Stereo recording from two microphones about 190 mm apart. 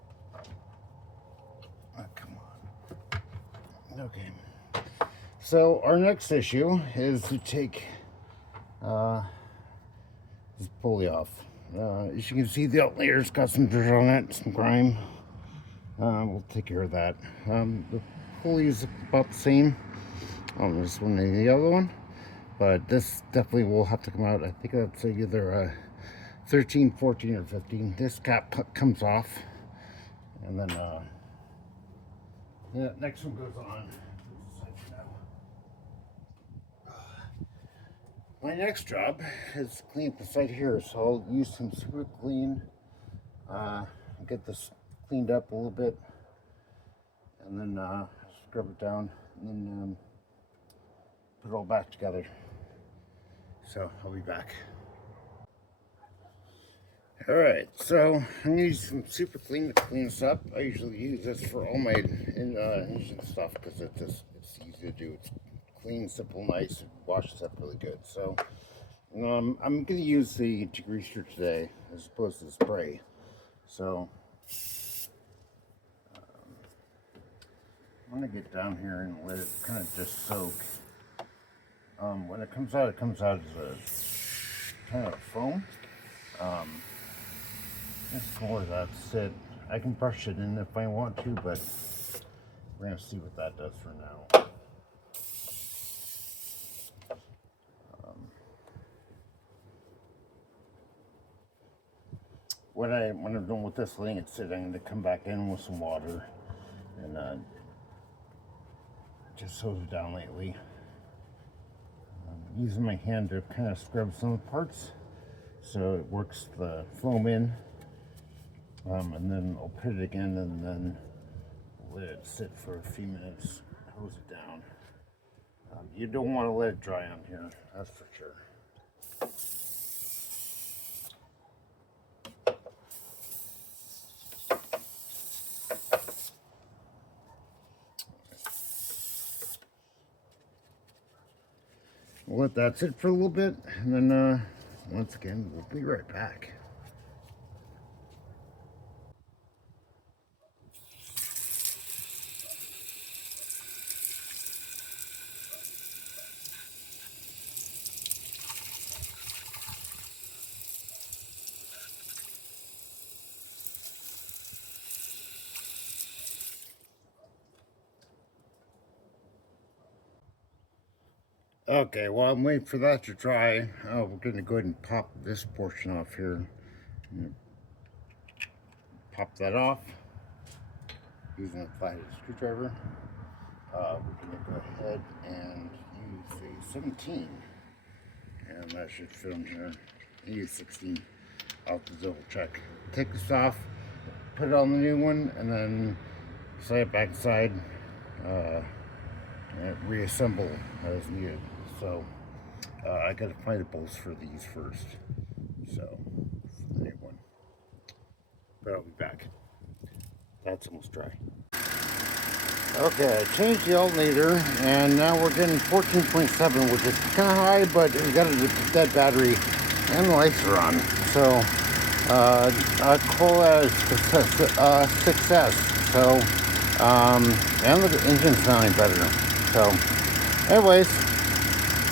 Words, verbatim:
Oh, come on. Okay. So our next issue is to take uh, this pulley off. Uh, as you can see, the outlayer's got some dirt on it, some grime. Uh, we'll take care of that. Um, the pulley is about the same on this one and the other one, but this definitely will have to come out. I think that's either a thirteen, fourteen, or fifteen. This cap comes off, and then uh, the next one goes on. My next job is to clean up the site here, so I'll use some super clean, uh, get this cleaned up a little bit, and then uh, scrub it down, and then um, put it all back together. So I'll be back. Alright, so I'm going to use some super clean to clean this up. I usually use this for all my in, uh, engine stuff because it's just it's easy to do. It's clean, simple, nice. It washes up really good. So um, I'm going to use the degreaser today as opposed to the spray. So um, I'm going to get down here and let it kind of just soak. Um, when it comes out, it comes out as a kind of foam. Um, just gonna let that sit. I can brush it in if I want to, but we're going to see what that does for now. When, I, when I'm done with this, letting it sit, I'm going to come back in with some water and uh, just hose it down lightly. Um, using my hand to kind of scrub some parts so it works the foam in. Um, and then I'll put it again and then let it sit for a few minutes, hose it down. Um, you don't want to let it dry on here, that's for sure. We'll let that sit for a little bit, and then uh, once again, we'll be right back. Okay, while I'm waiting for that to dry, uh, we're going to go ahead and pop this portion off here. Pop that off using a flathead screwdriver. Uh, we're going to go ahead and use a seventeen, and that should fit in here. I use sixteen. I'll have to double check. Take this off, put it on the new one, and then slide it back inside, uh, and reassemble as needed. So uh, I got to find the bolts for these first. So for the new one, but I'll be back. That's almost dry. Okay, I changed the alternator, and now we're getting fourteen point seven, which is kind of high, but we got a dead battery, and the lights are on. So uh, I call that a success. So um, and the engine's sounding better. So, anyways.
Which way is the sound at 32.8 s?
55° left (ahead or behind).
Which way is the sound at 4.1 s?
35° left (ahead or behind).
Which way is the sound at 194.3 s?
50° left (ahead or behind).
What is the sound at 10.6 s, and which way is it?
Speech, 45° left (ahead or behind).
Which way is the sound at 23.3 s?
55° left (ahead or behind).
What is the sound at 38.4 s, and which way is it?
Speech, 55° left (ahead or behind).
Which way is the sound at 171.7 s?
45° left (ahead or behind).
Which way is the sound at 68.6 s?
40° left (ahead or behind).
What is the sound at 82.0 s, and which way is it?
Speech, 20° left (ahead or behind).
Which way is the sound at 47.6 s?
15° left (ahead or behind).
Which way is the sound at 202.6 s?
70° left (ahead or behind).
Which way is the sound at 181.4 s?
50° left (ahead or behind).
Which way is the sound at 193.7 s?
70° right (ahead or behind).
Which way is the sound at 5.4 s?
50° left (ahead or behind).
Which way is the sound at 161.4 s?
5° left (ahead or behind).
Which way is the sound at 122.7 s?
20° left (ahead or behind).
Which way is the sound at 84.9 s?
20° left (ahead or behind).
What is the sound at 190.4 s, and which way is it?
Speech, 55° left (ahead or behind).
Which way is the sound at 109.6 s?
15° left (ahead or behind).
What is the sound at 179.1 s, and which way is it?
Speech, 55° left (ahead or behind).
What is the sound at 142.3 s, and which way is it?
Speech, 50° left (ahead or behind).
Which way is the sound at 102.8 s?
15° left (ahead or behind).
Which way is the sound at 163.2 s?
15° left (ahead or behind).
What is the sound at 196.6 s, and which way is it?
Speech, 60° left (ahead or behind).